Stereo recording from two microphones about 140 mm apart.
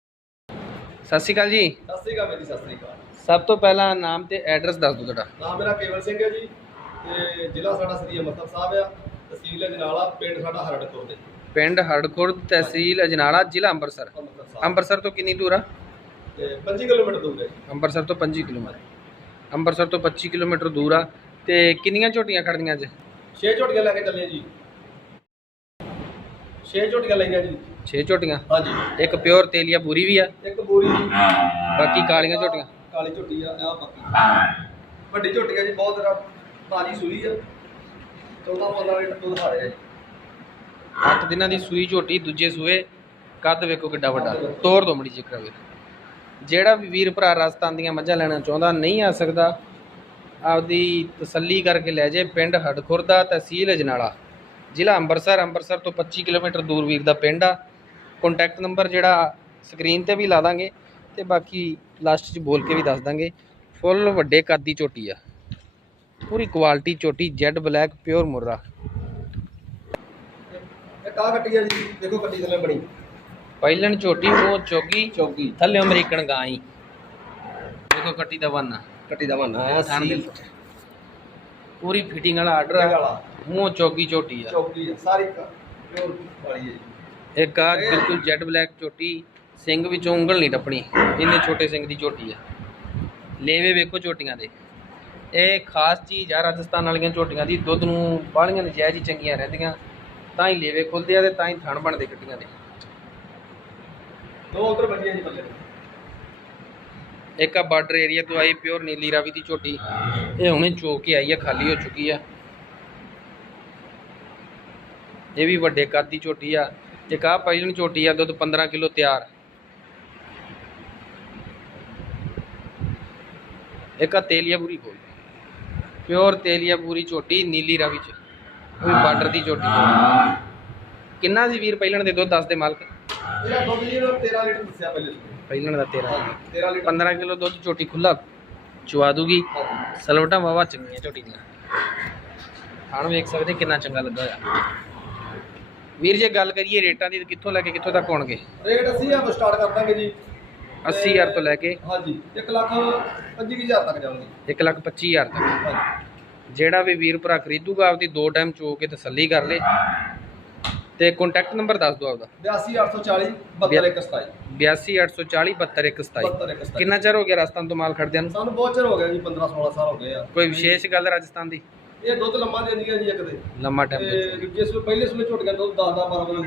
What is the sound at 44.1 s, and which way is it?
A man's voice, 15° right (ahead or behind).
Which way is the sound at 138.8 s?
5° right (ahead or behind).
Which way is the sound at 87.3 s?
20° right (ahead or behind).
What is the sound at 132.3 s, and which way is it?
A man's voice, 10° right (ahead or behind).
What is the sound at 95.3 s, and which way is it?
Speech, 20° right (ahead or behind).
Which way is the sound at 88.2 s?
15° right (ahead or behind).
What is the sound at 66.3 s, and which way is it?
Speech, 10° right (ahead or behind).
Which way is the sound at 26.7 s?
10° right (ahead or behind).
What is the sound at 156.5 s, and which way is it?
Speech, 15° right (ahead or behind).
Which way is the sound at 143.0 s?
15° right (ahead or behind).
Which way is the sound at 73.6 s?
5° right (ahead or behind).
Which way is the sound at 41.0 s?
10° right (ahead or behind).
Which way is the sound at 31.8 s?
10° right (ahead or behind).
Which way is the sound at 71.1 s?
20° right (ahead or behind).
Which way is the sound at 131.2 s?
10° right (ahead or behind).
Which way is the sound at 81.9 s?
20° right (ahead or behind).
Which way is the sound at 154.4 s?
10° right (ahead or behind).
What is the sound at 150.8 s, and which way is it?
A man's voice, 10° right (ahead or behind).